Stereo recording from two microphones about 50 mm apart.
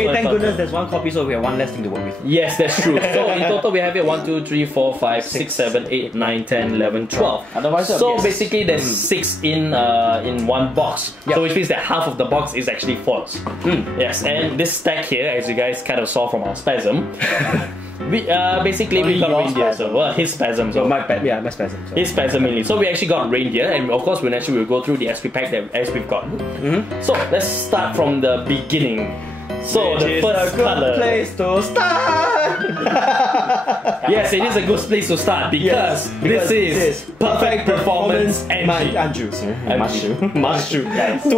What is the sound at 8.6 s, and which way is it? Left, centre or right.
Speech, right.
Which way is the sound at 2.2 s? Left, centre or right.
Right.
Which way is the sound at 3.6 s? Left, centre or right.
Right.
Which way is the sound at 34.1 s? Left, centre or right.
Right.